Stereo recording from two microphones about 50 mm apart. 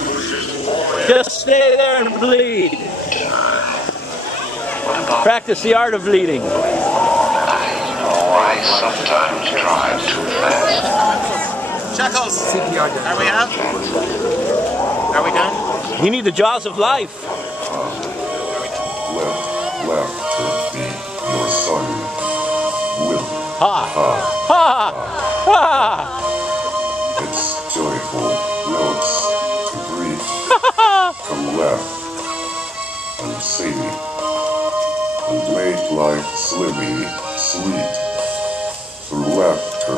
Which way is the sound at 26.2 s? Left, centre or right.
Right.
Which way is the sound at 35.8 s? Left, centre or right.
Right.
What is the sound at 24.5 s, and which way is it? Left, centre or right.
Music, centre.